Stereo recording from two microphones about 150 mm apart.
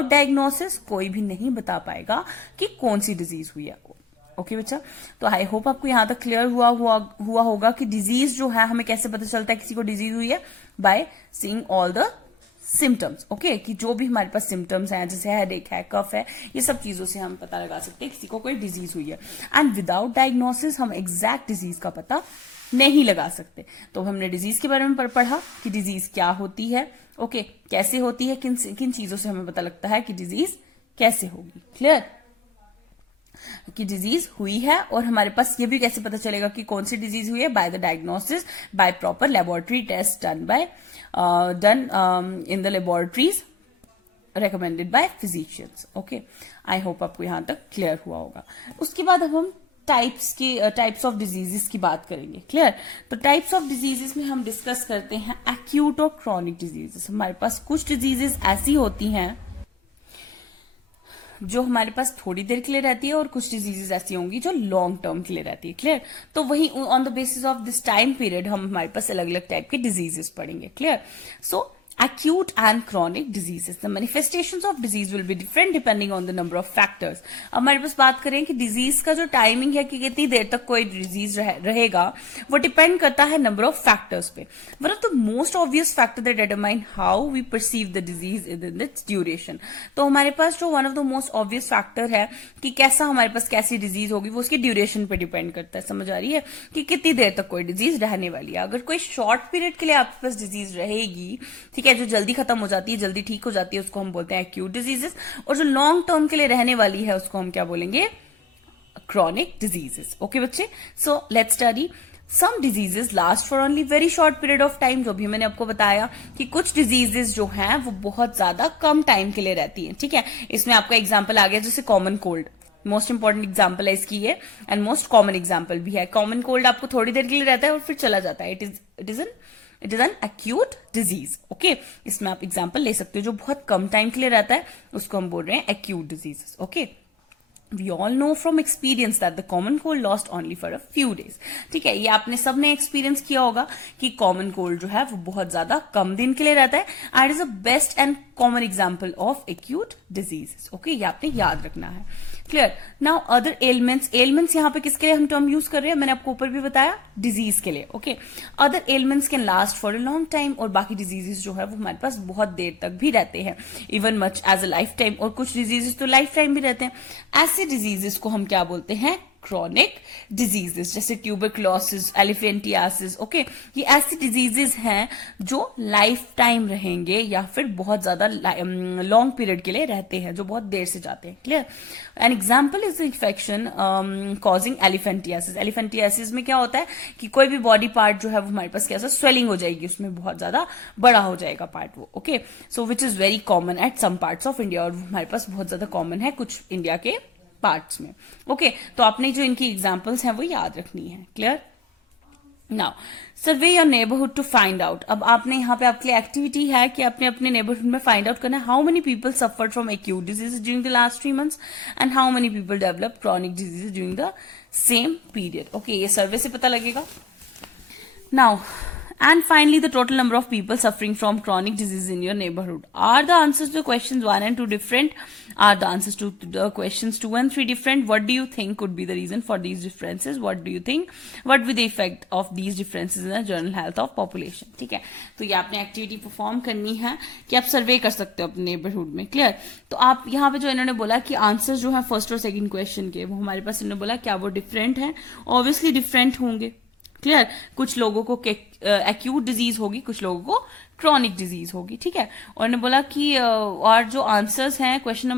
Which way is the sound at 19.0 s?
20° left (ahead or behind).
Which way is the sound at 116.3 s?
15° left (ahead or behind).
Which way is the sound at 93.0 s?
20° left (ahead or behind).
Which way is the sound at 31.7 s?
30° left (ahead or behind).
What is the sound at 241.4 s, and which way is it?
Speech, 25° left (ahead or behind).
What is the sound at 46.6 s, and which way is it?
A woman's voice, 20° left (ahead or behind).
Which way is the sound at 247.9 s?
5° left (ahead or behind).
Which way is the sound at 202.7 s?
30° left (ahead or behind).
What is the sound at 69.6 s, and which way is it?
A woman's voice, 20° left (ahead or behind).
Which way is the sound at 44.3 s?
20° left (ahead or behind).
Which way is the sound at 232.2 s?
5° left (ahead or behind).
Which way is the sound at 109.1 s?
20° left (ahead or behind).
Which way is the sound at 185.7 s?
20° left (ahead or behind).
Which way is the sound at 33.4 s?
20° left (ahead or behind).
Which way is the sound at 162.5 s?
20° left (ahead or behind).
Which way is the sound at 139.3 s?
20° left (ahead or behind).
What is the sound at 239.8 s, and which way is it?
A woman's voice, 10° left (ahead or behind).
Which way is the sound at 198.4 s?
20° left (ahead or behind).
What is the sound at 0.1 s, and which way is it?
A woman's voice, 20° left (ahead or behind).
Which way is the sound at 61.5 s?
20° left (ahead or behind).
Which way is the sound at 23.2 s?
25° left (ahead or behind).